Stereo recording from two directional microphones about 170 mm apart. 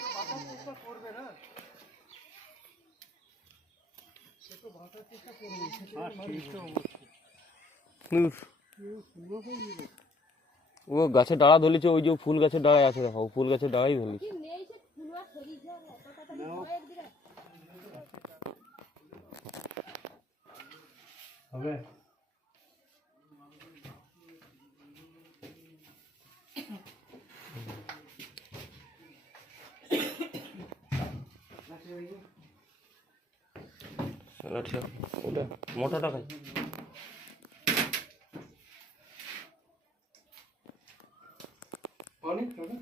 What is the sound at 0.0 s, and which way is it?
Goat, 75° left (ahead or behind).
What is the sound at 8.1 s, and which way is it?
Speech, 15° left (ahead or behind).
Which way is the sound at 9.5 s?
70° left (ahead or behind).